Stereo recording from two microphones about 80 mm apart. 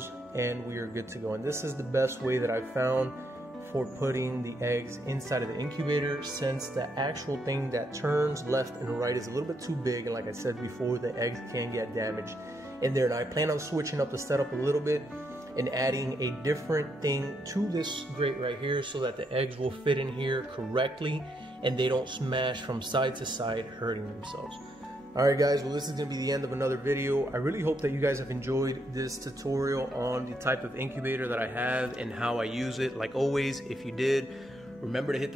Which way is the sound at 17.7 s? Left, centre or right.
Right.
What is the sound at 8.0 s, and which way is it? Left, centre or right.
Speech, right.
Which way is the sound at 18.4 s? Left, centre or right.
Right.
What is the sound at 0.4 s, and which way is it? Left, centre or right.
Speech, right.